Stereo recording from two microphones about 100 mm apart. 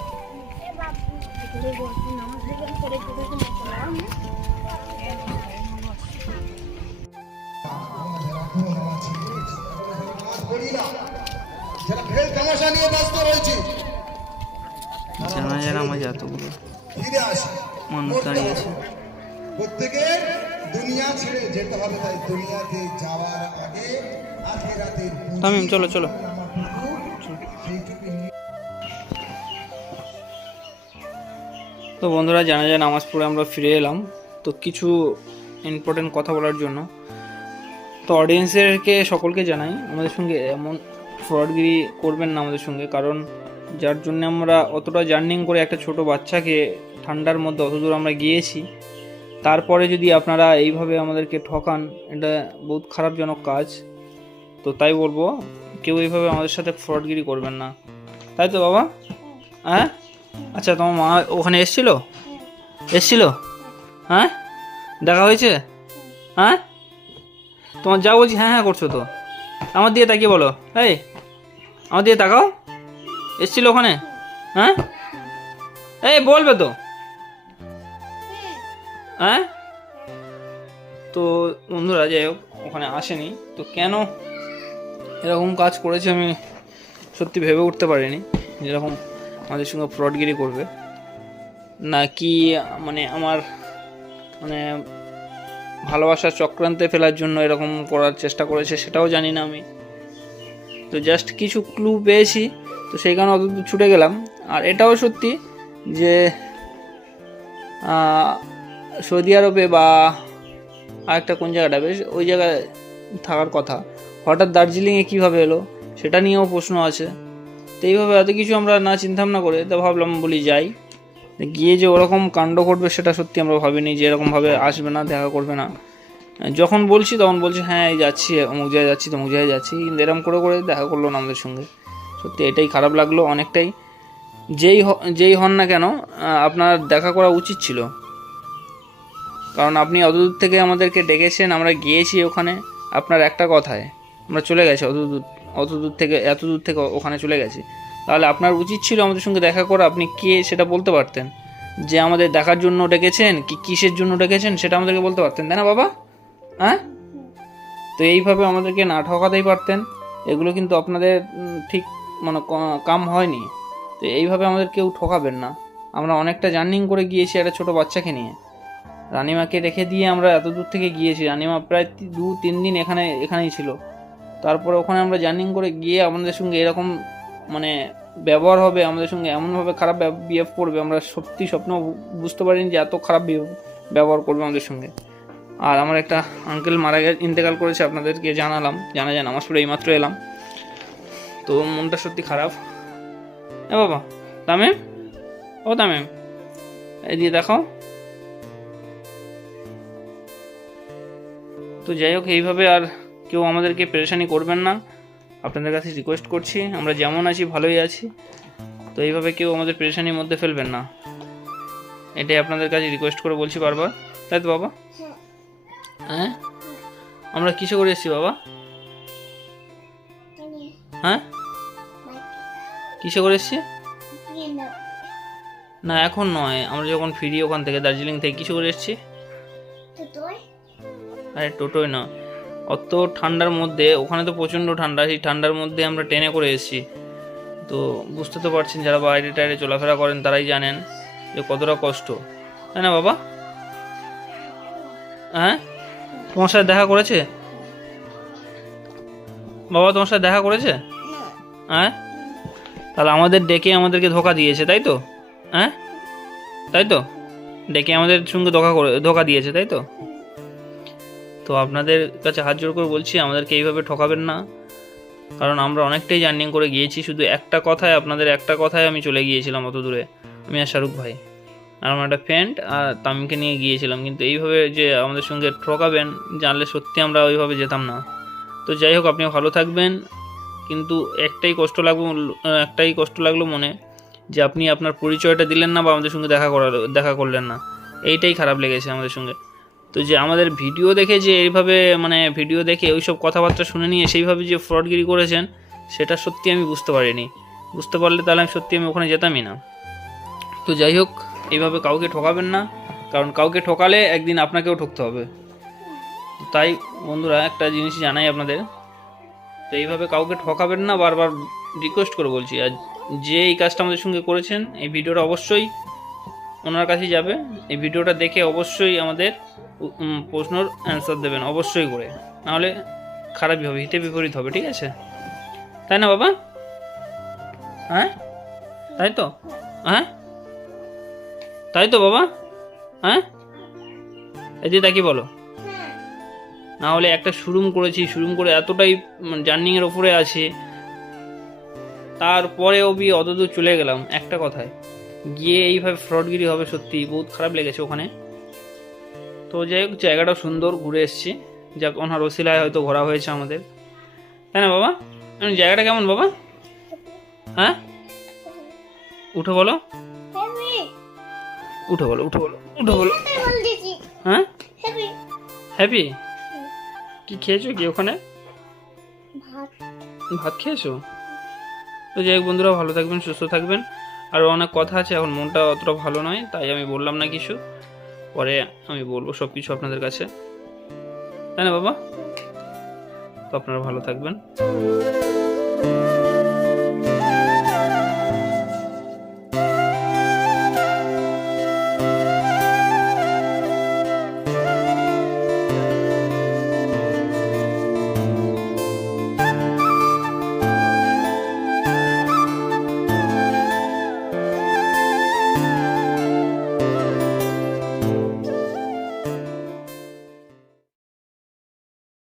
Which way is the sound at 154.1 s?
15° left (ahead or behind).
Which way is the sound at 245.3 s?
Centre (ahead or behind).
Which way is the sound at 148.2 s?
5° right (ahead or behind).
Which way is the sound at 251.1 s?
25° right (ahead or behind).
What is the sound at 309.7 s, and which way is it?
Speech, centre (ahead or behind).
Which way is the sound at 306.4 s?
5° right (ahead or behind).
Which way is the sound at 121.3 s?
15° right (ahead or behind).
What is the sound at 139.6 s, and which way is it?
A man's voice, 30° right (ahead or behind).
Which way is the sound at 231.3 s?
Centre (ahead or behind).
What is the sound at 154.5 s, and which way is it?
Speech, 5° right (ahead or behind).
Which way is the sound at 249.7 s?
Centre (ahead or behind).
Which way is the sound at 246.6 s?
5° right (ahead or behind).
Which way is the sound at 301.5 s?
20° right (ahead or behind).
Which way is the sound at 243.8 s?
Centre (ahead or behind).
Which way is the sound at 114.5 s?
10° right (ahead or behind).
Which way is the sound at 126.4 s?
10° right (ahead or behind).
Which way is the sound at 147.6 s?
Centre (ahead or behind).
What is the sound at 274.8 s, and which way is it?
Speech, centre (ahead or behind).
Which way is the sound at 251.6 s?
5° right (ahead or behind).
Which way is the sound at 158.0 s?
20° right (ahead or behind).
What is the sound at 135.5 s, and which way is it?
Speech, 25° right (ahead or behind).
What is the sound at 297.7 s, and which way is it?
Speech, 5° right (ahead or behind).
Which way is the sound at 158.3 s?
Centre (ahead or behind).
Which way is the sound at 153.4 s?
5° right (ahead or behind).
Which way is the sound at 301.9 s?
5° right (ahead or behind).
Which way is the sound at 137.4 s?
15° right (ahead or behind).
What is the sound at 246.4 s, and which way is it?
Speech, 15° right (ahead or behind).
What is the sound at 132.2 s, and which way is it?
Speech, 45° right (ahead or behind).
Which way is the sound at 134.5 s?
65° right (ahead or behind).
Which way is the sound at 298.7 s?
15° right (ahead or behind).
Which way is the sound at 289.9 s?
20° right (ahead or behind).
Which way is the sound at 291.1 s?
5° right (ahead or behind).